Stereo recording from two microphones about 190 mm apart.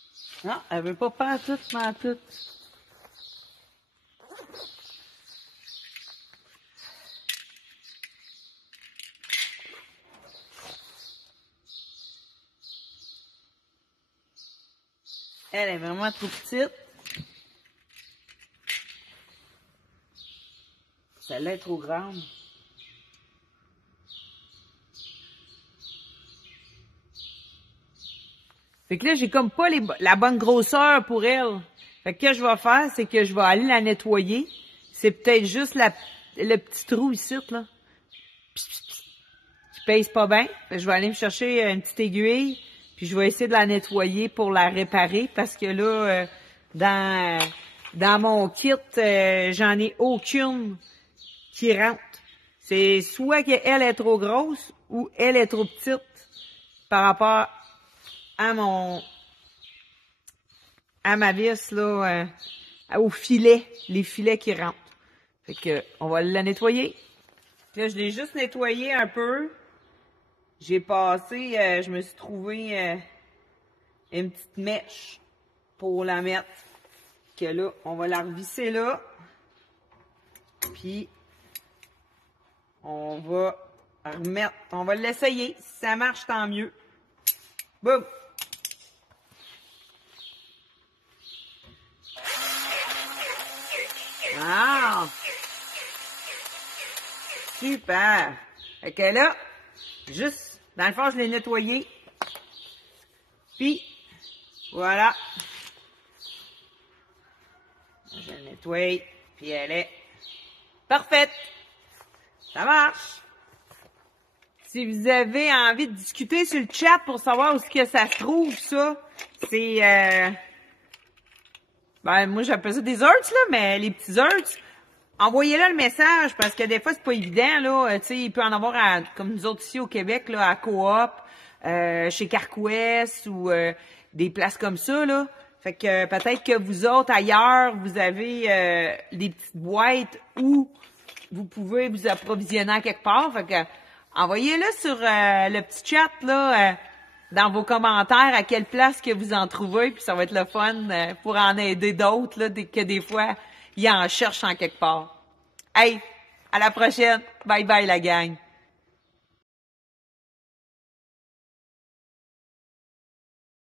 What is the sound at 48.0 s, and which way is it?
Speech, 10° right (ahead or behind).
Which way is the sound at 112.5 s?
10° right (ahead or behind).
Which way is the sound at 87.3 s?
Centre (ahead or behind).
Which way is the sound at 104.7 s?
Centre (ahead or behind).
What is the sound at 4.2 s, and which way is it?
Dog, 20° right (ahead or behind).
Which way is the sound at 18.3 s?
10° left (ahead or behind).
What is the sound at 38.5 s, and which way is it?
Bird, 5° right (ahead or behind).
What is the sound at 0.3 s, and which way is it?
Speech, centre (ahead or behind).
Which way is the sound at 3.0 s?
20° right (ahead or behind).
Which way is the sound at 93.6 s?
15° right (ahead or behind).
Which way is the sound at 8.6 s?
10° left (ahead or behind).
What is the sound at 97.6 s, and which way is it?
Speech, 10° right (ahead or behind).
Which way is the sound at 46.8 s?
Centre (ahead or behind).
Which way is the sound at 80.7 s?
Centre (ahead or behind).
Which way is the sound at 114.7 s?
5° right (ahead or behind).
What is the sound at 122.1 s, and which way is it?
Speech, 10° right (ahead or behind).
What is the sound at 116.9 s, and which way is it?
Speech, 5° right (ahead or behind).